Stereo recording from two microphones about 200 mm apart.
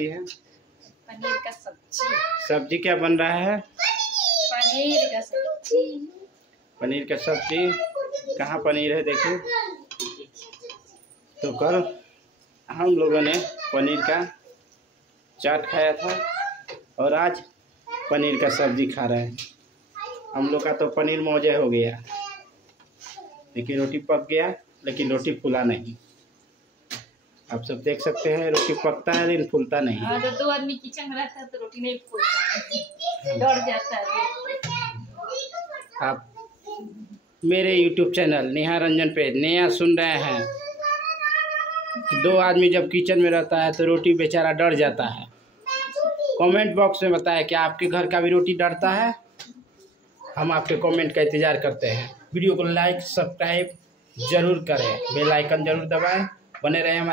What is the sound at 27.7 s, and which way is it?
Speech, 10° right (ahead or behind).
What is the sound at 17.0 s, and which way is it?
A child's voice, 10° right (ahead or behind).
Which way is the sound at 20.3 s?
15° right (ahead or behind).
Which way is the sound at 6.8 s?
5° right (ahead or behind).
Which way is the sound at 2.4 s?
5° right (ahead or behind).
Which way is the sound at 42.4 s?
5° right (ahead or behind).